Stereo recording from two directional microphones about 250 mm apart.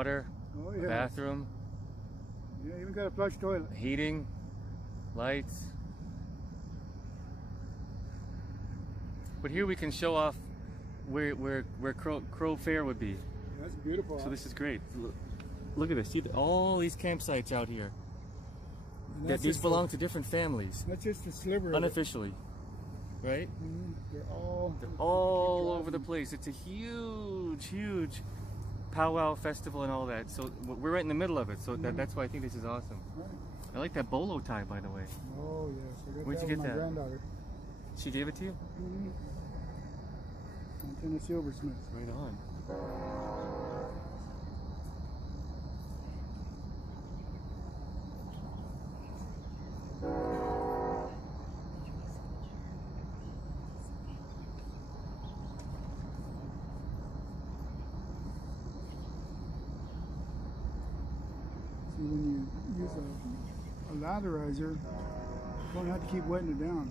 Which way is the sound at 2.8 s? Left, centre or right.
Centre.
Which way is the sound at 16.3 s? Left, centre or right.
Left.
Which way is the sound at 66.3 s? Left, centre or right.
Centre.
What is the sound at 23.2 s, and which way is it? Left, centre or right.
Speech, left.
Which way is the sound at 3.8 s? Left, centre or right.
Centre.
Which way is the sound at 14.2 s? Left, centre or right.
Centre.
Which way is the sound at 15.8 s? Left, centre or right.
Centre.